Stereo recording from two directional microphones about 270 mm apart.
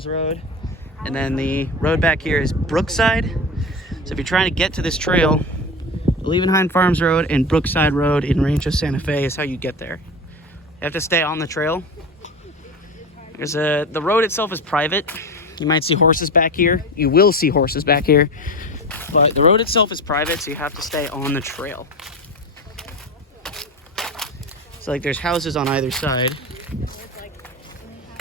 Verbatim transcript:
Road. And then the road back here is Brookside. So if you're trying to get to this trail, Liebenheim Farms Road and Brookside Road in Rancho Santa Fe is how you get there. You have to stay on the trail. There's a, the road itself is private. You might see horses back here. You will see horses back here. But the road itself is private, so you have to stay on the trail. So like there's houses on either side.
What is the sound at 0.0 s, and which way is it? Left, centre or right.
Speech, left.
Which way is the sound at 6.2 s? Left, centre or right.
Centre.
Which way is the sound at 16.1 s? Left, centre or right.
Left.